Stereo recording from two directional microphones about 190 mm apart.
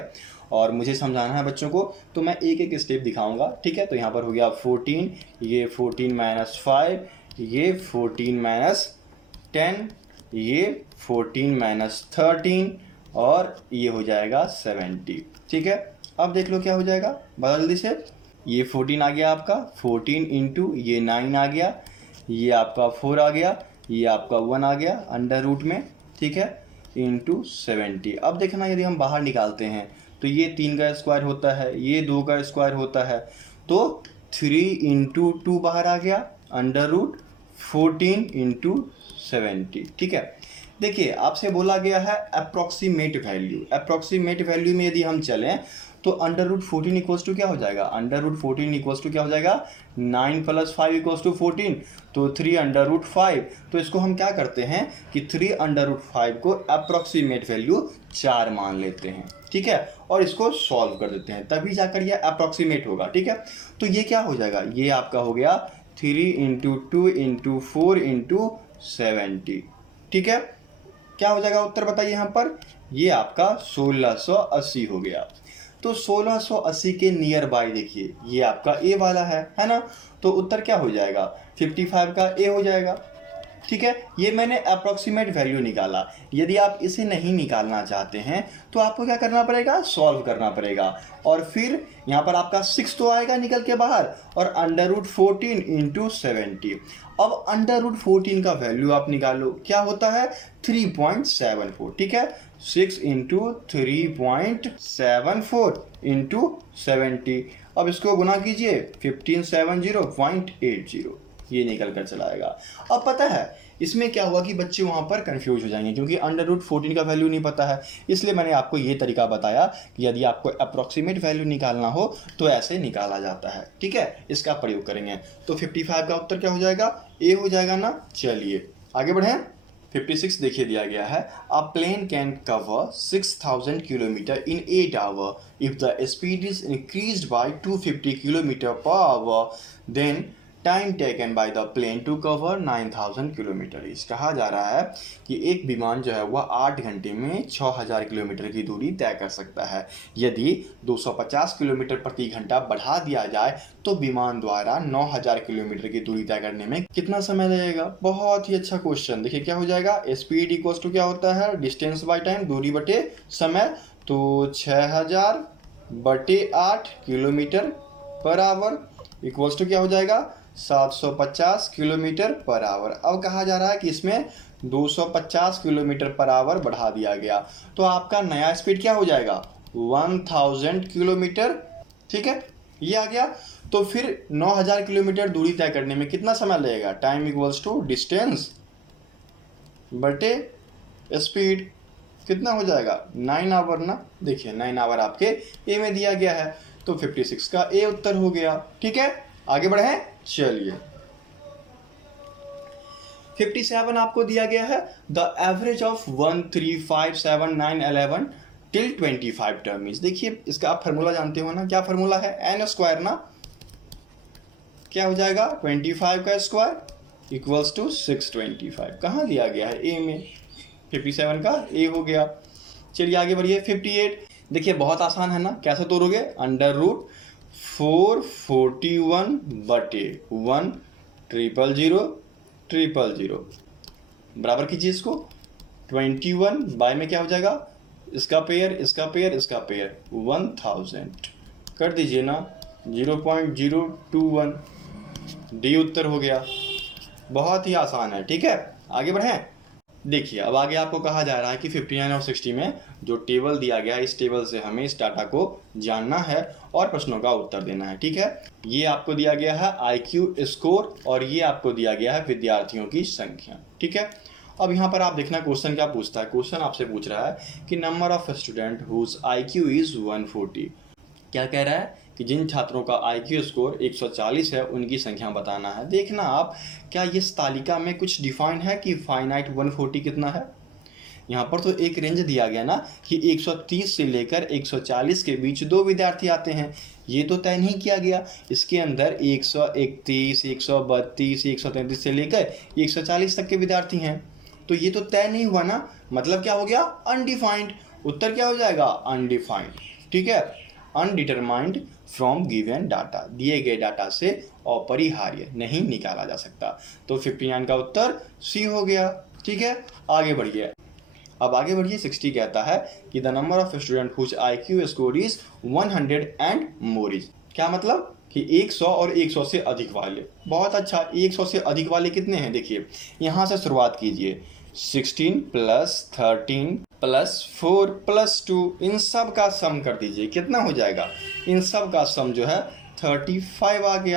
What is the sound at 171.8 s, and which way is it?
Speech, 25° right (ahead or behind).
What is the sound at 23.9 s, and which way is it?
Speech, 30° right (ahead or behind).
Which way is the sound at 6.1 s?
30° right (ahead or behind).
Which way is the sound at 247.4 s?
30° right (ahead or behind).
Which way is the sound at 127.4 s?
25° right (ahead or behind).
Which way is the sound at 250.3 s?
30° right (ahead or behind).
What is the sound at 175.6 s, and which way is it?
Speech, 30° right (ahead or behind).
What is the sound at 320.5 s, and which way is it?
Speech, 30° right (ahead or behind).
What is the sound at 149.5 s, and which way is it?
Speech, 15° right (ahead or behind).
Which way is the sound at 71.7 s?
30° right (ahead or behind).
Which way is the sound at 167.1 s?
30° right (ahead or behind).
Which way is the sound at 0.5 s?
30° right (ahead or behind).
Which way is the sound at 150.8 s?
20° right (ahead or behind).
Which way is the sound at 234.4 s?
30° right (ahead or behind).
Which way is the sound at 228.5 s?
35° right (ahead or behind).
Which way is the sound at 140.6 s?
30° right (ahead or behind).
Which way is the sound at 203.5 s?
35° right (ahead or behind).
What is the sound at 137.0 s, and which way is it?
Speech, 20° right (ahead or behind).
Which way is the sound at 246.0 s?
30° right (ahead or behind).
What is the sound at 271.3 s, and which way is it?
Speech, 30° right (ahead or behind).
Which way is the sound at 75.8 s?
30° right (ahead or behind).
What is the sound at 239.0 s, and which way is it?
Speech, 30° right (ahead or behind).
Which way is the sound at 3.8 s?
30° right (ahead or behind).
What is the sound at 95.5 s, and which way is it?
Speech, 35° right (ahead or behind).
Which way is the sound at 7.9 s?
25° right (ahead or behind).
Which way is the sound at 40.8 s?
30° right (ahead or behind).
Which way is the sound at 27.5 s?
30° right (ahead or behind).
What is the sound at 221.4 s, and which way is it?
Speech, 30° right (ahead or behind).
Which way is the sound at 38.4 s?
35° right (ahead or behind).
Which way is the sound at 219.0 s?
30° right (ahead or behind).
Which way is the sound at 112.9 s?
35° right (ahead or behind).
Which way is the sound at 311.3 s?
30° right (ahead or behind).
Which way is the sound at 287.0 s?
30° right (ahead or behind).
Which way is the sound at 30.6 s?
25° right (ahead or behind).